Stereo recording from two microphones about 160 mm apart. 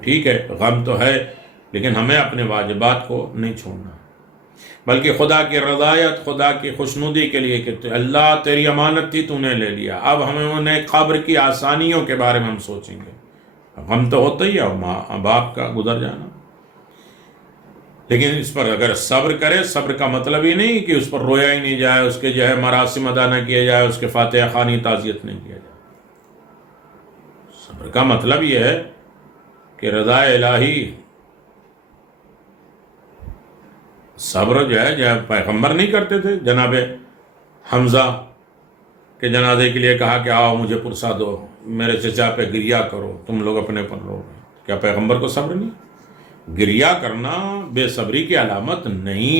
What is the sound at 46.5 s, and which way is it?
Speech, 20° right (ahead or behind).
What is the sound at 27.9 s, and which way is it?
Speech, 20° right (ahead or behind).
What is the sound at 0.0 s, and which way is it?
A man's voice, 20° right (ahead or behind).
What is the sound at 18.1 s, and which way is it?
Speech, 20° right (ahead or behind).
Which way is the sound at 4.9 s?
20° right (ahead or behind).